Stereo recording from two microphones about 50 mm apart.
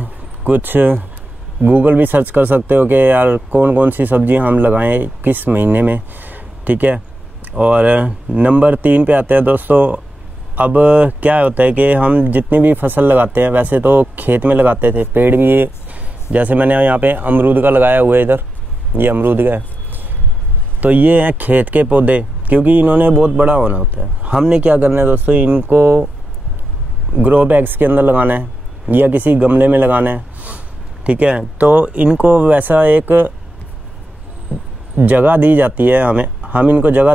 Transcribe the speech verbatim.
कुछ गूगल भी सर्च कर सकते हो कि यार कौन कौन सी सब्जियां हम लगाएं किस महीने में, ठीक है। और नंबर तीन पे आते हैं दोस्तों। अब क्या होता है कि हम जितनी भी फसल लगाते हैं, वैसे तो खेत में लगाते थे, पेड़ भी, जैसे मैंने यहाँ पे अमरूद का लगाया हुआ है, इधर ये अमरूद का है, तो ये हैं खेत के पौधे, क्योंकि इन्होंने बहुत बड़ा होना होता है। हमने क्या करना है दोस्तों, इनको ग्रो बैग्स के अंदर लगाना है या किसी गमले में लगाना है, ठीक है। तो इनको वैसा एक जगह दी जाती है हमें, हम इनको जगह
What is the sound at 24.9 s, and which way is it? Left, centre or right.
Speech, right.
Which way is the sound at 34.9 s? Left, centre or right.
Right.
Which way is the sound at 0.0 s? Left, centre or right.
Right.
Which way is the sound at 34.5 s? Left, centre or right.
Right.